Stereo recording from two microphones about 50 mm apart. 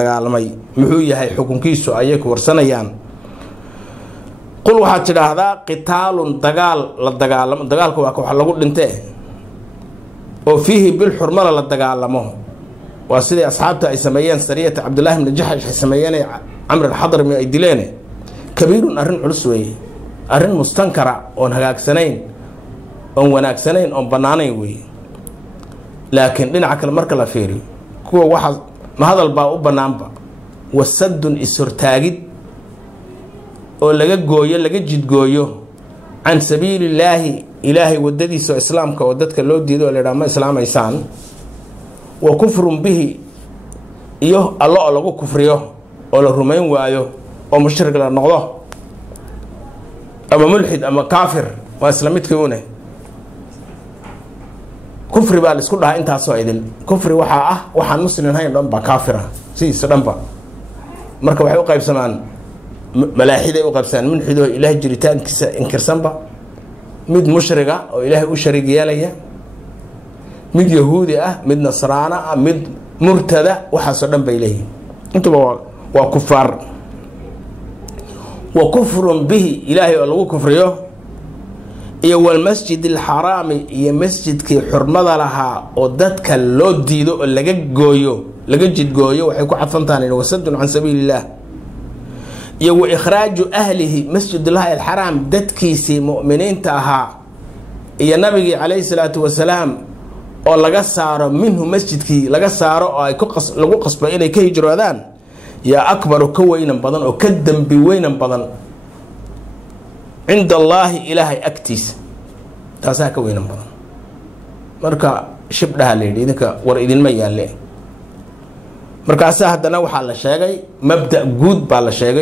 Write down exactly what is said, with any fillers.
dagaalamay muxuu yahay xukunkiisu ayay ku warsanayaan qul waxa tiraahdaa qitaalun dagaal la dagaalamo dagaalku waa wax lagu dhintay oo fihi bil xurmada la dagaalamo waa sidii asxaabta ay sameeyeen sariyada Abdullah ibn Jahash ay sameeyeen Amr al-Hadrami ay dileen kabiirun arin culus weey arin mustankara oo hagaagsanayn oo wanaagsanayn oo banaanayn weey laakiin dhinaca kale marka la fiiriyo kuwa waxa ma hadal baa u banaanba wasadun isurtaagid oo laga gooyo laga jidgooyo an sabiilillaahi ilaahi wadadiisa islaamka oo dadka loo diido oo leeyahay ma islaamaysan wa kufrun bihi iyo allah lagu kufriyo oo la rumayn waayo oo mushrik la noqdo ama mulhid ama kaafir waa islaamidkii una kufri baa isku dhaha inta soo idil kufri waxa ah waxaan muslim ahayn dhanba kaafira si dhanba marka waxay u qaybsamaan malaaxiday u qaybsan min xido ilaahay jiritaankiisa inkirsanba mid mushriga oo ilaahay u shariig yeelaya mid yahuudi ah mid nasraana ah mid murtada waxa soo dhan bay leeyihiin intuba waa kufaar wa kufrun bihi ilaahay oo lagu kufriyo iyo wal masjid al haram iyo masjidkii xurmada lahaa oo dadka loo diido oo laga gooyo laga jidgooyo waxay ku cadfantaan in wasadun an sabiilillah iyo wa ikhraaju ahlihi masjid al haram dadkiisi mu'miniinta ahaa iyo nabigi kaleey salaatu wasalaam oo laga saaro minhu masjidkii laga saaro oo ay ku lagu qasbo inay ka hijroodaan ya akbar ka weynan badan oo ka dambi weynan badan عند الله إلهي أكتيس تاساك وين مرة مركا شبدها لي إذنك ور إذن ميان لي مركا ساهدنا وحال الشيء مبدأ جود بالشيء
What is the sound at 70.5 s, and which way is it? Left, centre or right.
A man's voice, left.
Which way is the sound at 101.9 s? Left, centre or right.
Left.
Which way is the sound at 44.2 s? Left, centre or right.
Left.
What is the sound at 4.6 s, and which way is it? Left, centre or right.
Speech, left.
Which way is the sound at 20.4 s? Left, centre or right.
Left.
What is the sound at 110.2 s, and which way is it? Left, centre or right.
Speech, centre.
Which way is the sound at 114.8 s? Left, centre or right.
Left.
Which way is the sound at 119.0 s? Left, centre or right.
Centre.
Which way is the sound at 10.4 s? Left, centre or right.
Left.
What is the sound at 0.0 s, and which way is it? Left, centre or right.
Speech, centre.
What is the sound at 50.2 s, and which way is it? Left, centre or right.
Speech, left.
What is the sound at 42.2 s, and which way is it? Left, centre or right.
Speech, left.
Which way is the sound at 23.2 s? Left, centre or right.
Left.